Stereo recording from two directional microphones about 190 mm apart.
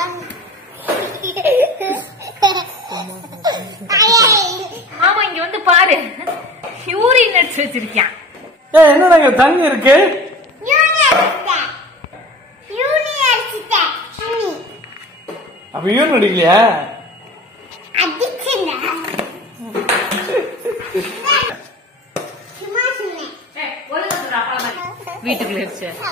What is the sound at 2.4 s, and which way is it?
Babbling, 20° right (ahead or behind).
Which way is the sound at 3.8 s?
20° right (ahead or behind).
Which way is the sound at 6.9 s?
35° right (ahead or behind).